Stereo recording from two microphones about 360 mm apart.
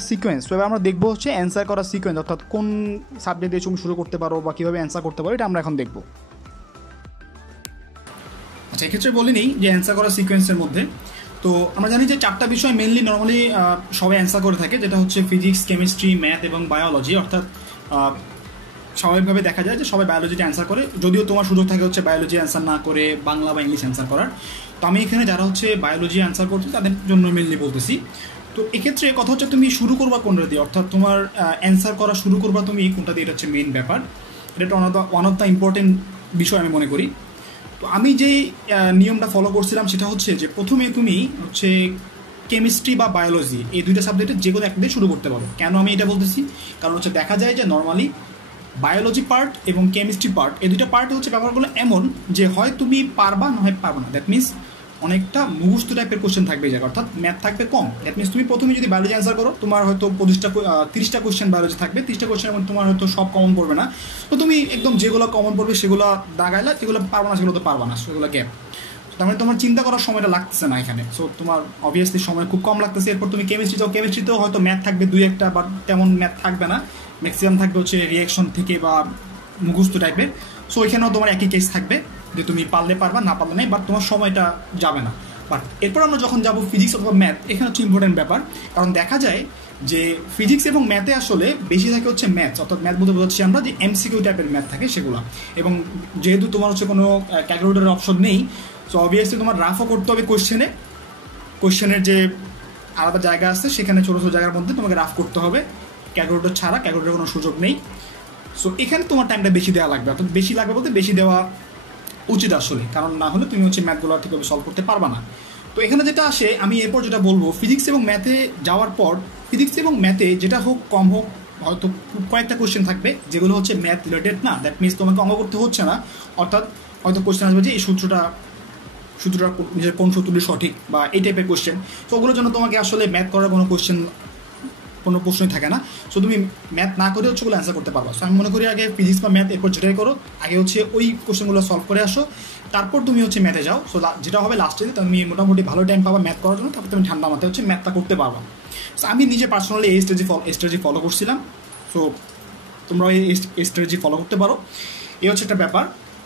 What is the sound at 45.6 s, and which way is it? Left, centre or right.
Speech, centre.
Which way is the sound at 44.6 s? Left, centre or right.
Centre.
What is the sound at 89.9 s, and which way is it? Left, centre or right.
A man's voice, centre.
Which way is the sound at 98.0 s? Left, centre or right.
Centre.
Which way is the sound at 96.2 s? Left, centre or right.
Centre.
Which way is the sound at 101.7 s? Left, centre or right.
Centre.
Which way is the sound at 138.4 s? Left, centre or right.
Centre.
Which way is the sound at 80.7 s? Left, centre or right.
Centre.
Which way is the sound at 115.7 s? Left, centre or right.
Centre.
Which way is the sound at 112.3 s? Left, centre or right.
Centre.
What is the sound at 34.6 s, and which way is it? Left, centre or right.
Speech, centre.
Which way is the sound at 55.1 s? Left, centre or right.
Centre.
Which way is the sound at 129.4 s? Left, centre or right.
Centre.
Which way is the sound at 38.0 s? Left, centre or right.
Centre.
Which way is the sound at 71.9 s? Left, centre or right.
Centre.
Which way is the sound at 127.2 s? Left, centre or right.
Centre.